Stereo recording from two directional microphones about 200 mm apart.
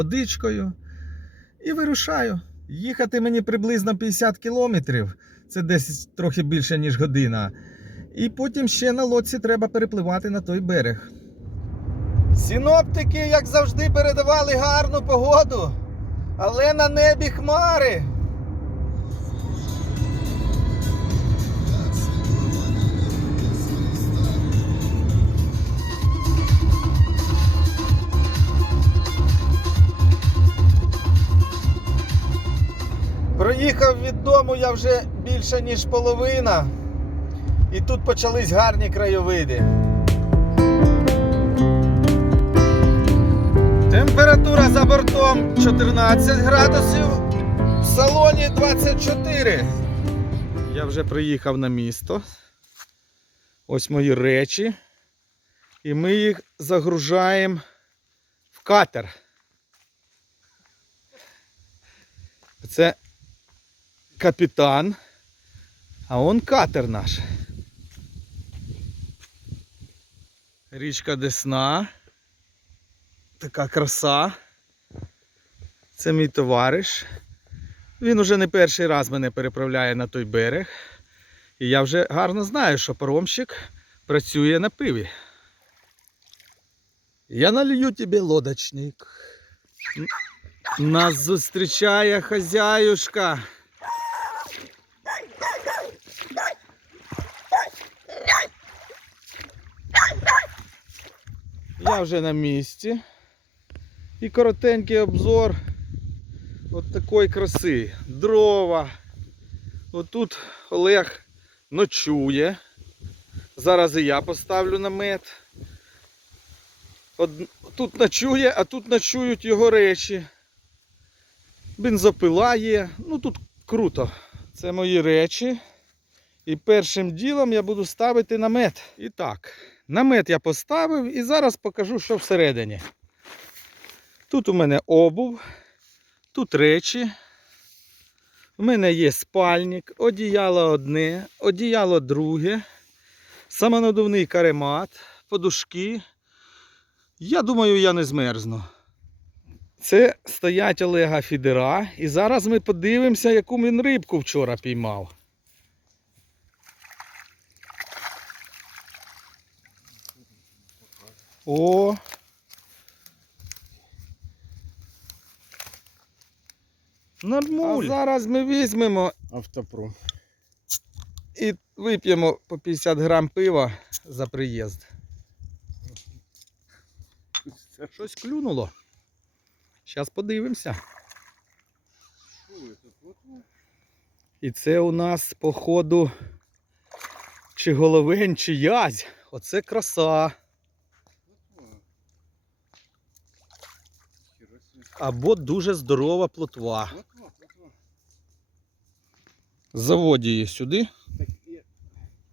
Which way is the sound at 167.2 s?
Centre (ahead or behind).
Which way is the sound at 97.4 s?
10° left (ahead or behind).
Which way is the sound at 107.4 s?
5° right (ahead or behind).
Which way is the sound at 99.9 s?
10° left (ahead or behind).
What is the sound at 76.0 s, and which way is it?
Speech, 10° left (ahead or behind).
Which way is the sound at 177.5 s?
5° left (ahead or behind).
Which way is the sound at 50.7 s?
5° right (ahead or behind).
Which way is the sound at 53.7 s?
5° right (ahead or behind).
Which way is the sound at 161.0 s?
5° right (ahead or behind).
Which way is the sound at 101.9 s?
5° left (ahead or behind).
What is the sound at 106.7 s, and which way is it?
Speech, 15° left (ahead or behind).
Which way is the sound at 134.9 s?
Centre (ahead or behind).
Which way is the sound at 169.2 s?
45° right (ahead or behind).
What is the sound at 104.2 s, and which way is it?
Speech, 15° left (ahead or behind).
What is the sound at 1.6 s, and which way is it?
Speech, 10° right (ahead or behind).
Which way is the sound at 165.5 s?
10° left (ahead or behind).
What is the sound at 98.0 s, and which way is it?
Dog, 5° left (ahead or behind).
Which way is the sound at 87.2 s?
15° right (ahead or behind).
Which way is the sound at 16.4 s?
5° left (ahead or behind).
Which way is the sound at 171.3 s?
Centre (ahead or behind).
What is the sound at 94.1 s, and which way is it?
Chicken, centre (ahead or behind).